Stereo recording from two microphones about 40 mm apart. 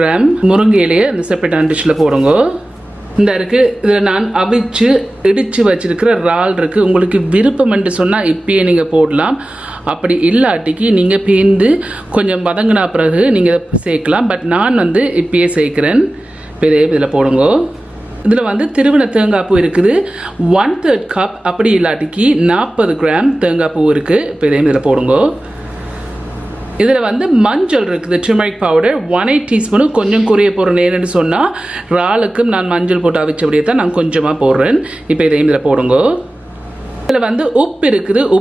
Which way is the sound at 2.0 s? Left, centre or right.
Centre.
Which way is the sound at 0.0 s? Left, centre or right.
Right.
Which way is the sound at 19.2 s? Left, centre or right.
Right.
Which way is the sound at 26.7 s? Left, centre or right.
Right.